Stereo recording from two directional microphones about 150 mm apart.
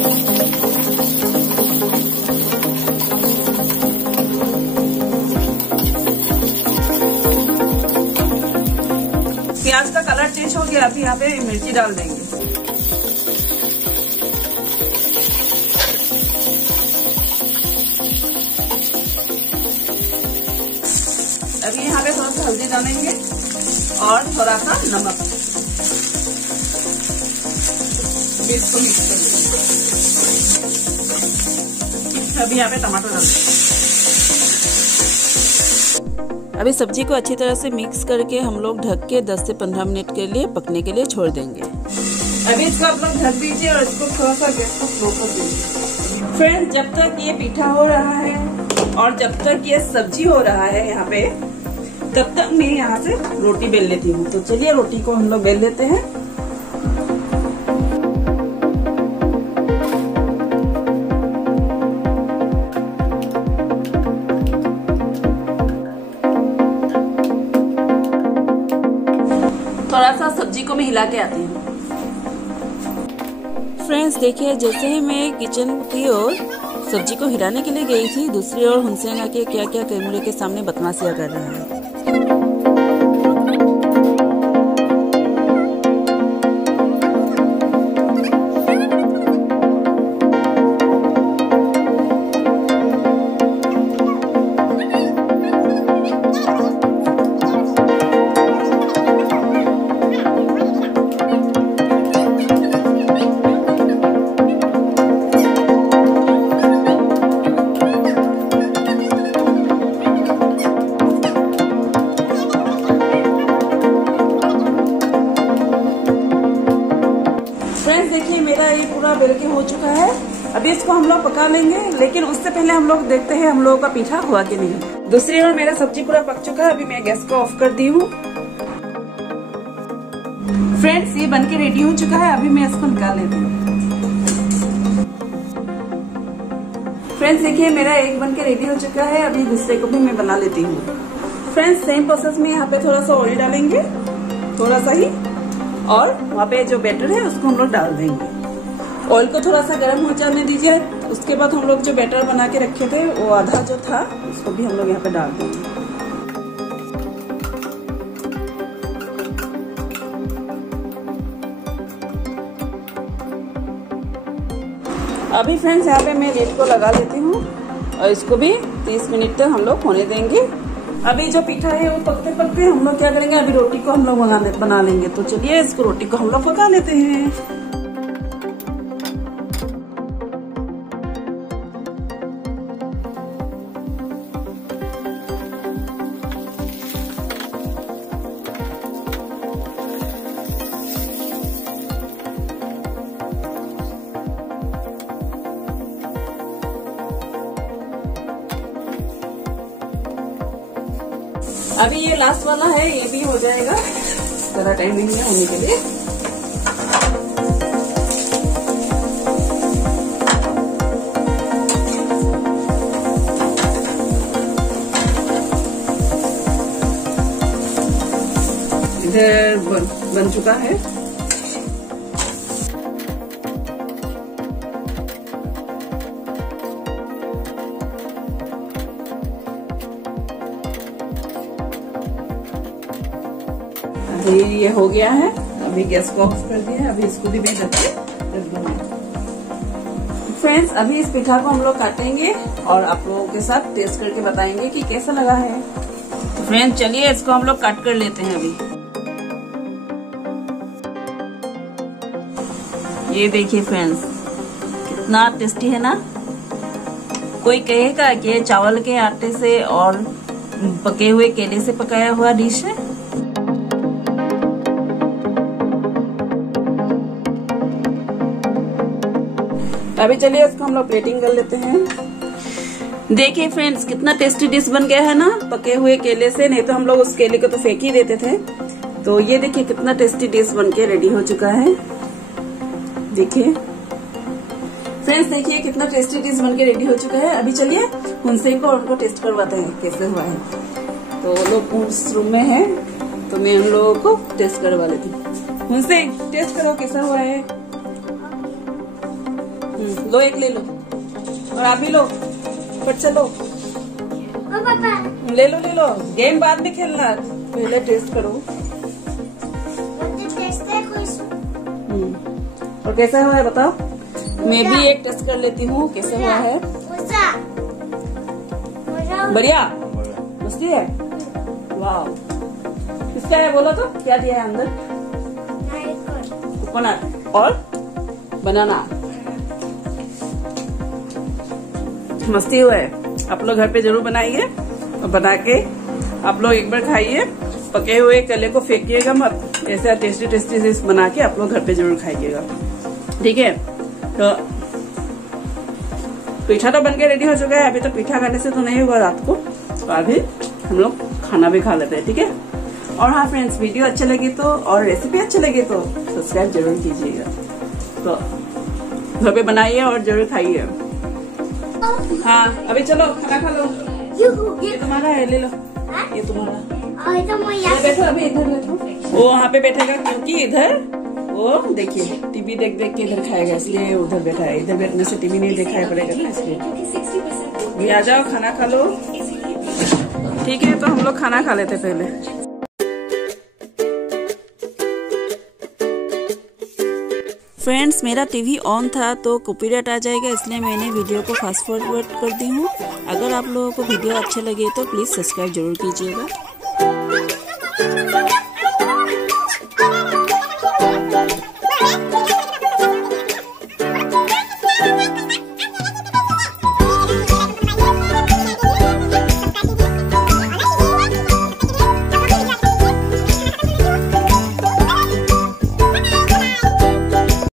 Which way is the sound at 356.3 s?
10° left (ahead or behind).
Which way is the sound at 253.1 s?
Centre (ahead or behind).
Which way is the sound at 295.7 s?
50° left (ahead or behind).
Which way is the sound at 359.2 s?
Centre (ahead or behind).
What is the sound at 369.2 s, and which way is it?
Speech, 50° left (ahead or behind).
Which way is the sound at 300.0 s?
30° left (ahead or behind).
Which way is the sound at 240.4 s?
20° left (ahead or behind).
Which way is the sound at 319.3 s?
30° left (ahead or behind).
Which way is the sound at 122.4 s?
Centre (ahead or behind).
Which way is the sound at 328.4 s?
30° left (ahead or behind).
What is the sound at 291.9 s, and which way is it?
A woman's voice, 30° left (ahead or behind).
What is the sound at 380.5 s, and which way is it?
A woman's voice, centre (ahead or behind).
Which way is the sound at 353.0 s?
10° left (ahead or behind).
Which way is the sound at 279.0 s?
20° right (ahead or behind).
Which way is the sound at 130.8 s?
Centre (ahead or behind).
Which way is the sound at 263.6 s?
Centre (ahead or behind).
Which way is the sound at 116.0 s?
Centre (ahead or behind).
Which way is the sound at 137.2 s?
10° right (ahead or behind).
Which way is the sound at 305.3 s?
35° left (ahead or behind).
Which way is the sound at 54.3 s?
25° left (ahead or behind).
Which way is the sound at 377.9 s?
60° left (ahead or behind).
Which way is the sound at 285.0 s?
20° left (ahead or behind).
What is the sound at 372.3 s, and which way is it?
A woman's voice, 40° left (ahead or behind).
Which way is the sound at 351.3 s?
10° left (ahead or behind).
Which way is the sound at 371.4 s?
55° left (ahead or behind).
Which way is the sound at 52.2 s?
55° left (ahead or behind).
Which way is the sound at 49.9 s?
75° left (ahead or behind).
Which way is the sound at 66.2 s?
Centre (ahead or behind).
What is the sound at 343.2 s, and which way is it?
Speech, 10° left (ahead or behind).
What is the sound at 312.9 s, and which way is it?
A woman's voice, 25° left (ahead or behind).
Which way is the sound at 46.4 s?
40° left (ahead or behind).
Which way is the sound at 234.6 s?
25° left (ahead or behind).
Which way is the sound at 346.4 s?
5° left (ahead or behind).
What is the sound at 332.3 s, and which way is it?
Speech, 15° left (ahead or behind).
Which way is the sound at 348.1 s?
5° left (ahead or behind).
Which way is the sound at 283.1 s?
15° right (ahead or behind).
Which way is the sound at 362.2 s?
45° left (ahead or behind).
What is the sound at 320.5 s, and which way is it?
Music, 30° left (ahead or behind).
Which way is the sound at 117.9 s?
30° left (ahead or behind).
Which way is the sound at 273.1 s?
Centre (ahead or behind).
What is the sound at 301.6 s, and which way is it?
Speech, 30° left (ahead or behind).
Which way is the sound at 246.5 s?
Centre (ahead or behind).